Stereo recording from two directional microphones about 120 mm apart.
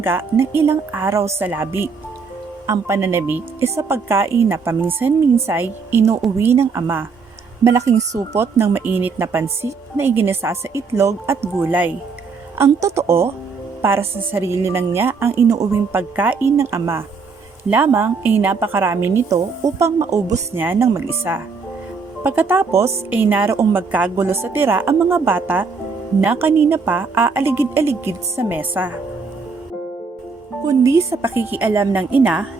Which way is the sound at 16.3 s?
20° right (ahead or behind).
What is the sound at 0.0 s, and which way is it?
A woman's voice, 20° right (ahead or behind).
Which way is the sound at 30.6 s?
25° right (ahead or behind).